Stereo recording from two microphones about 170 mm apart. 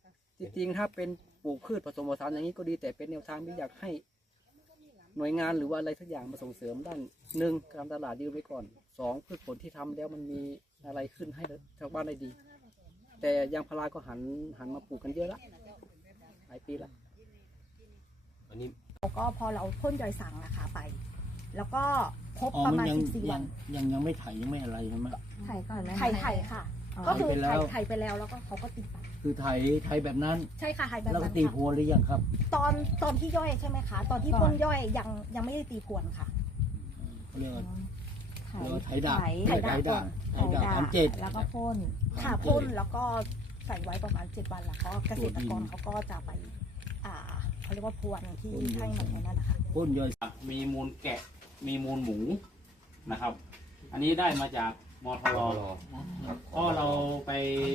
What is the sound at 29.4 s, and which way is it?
Speech, 25° right (ahead or behind).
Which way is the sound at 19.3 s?
10° left (ahead or behind).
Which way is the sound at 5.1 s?
Centre (ahead or behind).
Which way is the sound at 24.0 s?
20° right (ahead or behind).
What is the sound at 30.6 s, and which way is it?
Speech, centre (ahead or behind).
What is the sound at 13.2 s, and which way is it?
Speech, centre (ahead or behind).